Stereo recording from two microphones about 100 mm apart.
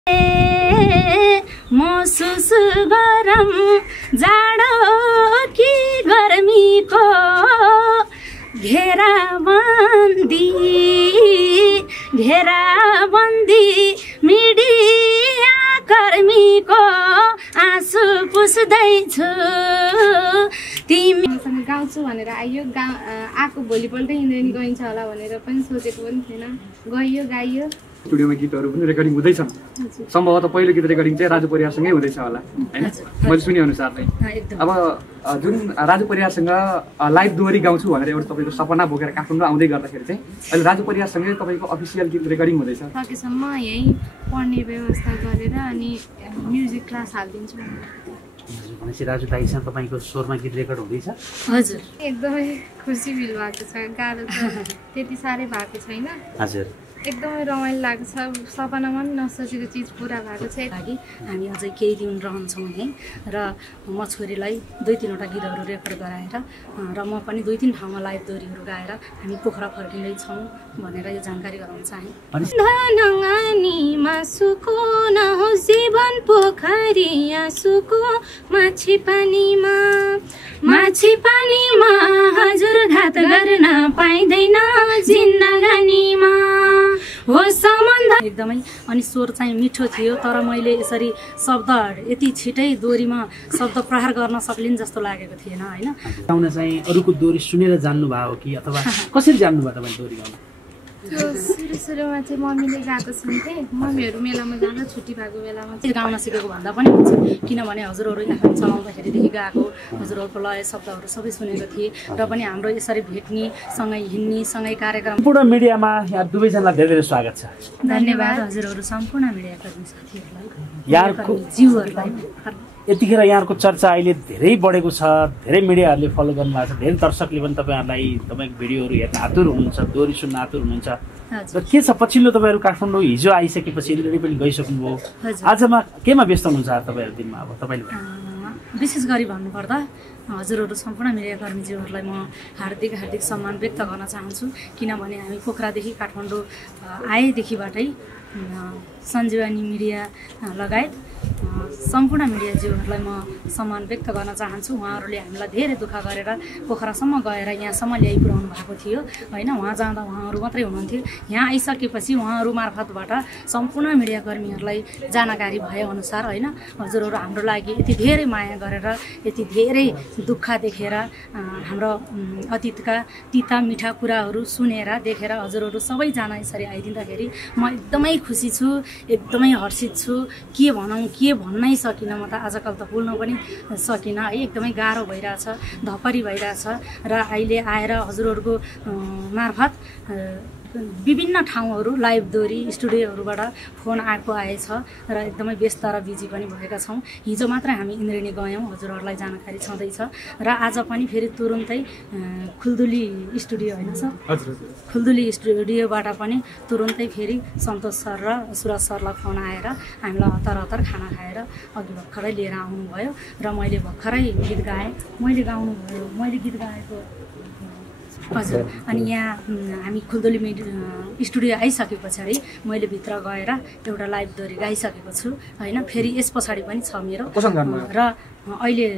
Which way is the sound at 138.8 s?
Centre (ahead or behind).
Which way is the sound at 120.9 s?
20° right (ahead or behind).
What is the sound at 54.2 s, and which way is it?
A woman's voice, centre (ahead or behind).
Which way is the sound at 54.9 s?
10° right (ahead or behind).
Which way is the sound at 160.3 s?
Centre (ahead or behind).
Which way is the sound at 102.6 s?
25° right (ahead or behind).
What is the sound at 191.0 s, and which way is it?
Speech, centre (ahead or behind).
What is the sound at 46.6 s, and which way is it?
A woman's voice, 10° right (ahead or behind).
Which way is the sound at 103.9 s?
10° right (ahead or behind).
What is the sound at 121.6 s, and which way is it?
Speech, centre (ahead or behind).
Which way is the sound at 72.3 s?
10° right (ahead or behind).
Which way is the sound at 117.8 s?
10° right (ahead or behind).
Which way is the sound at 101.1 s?
10° right (ahead or behind).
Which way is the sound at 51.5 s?
Centre (ahead or behind).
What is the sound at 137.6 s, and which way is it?
Speech, 15° right (ahead or behind).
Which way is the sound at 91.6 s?
Centre (ahead or behind).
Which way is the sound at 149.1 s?
Centre (ahead or behind).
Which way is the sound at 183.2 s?
Centre (ahead or behind).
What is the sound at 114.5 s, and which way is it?
Speech, centre (ahead or behind).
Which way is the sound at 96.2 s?
20° right (ahead or behind).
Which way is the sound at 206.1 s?
Centre (ahead or behind).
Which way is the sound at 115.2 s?
20° right (ahead or behind).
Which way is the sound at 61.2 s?
Centre (ahead or behind).